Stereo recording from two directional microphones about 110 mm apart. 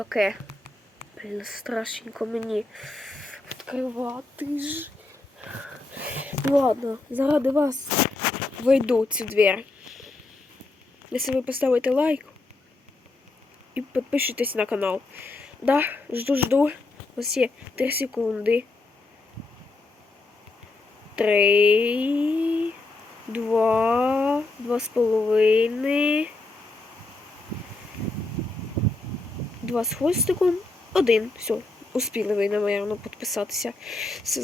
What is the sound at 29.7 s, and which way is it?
Speech, 5° right (ahead or behind).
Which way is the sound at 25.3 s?
10° right (ahead or behind).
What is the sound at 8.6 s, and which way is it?
Speech, 10° right (ahead or behind).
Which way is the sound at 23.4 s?
10° right (ahead or behind).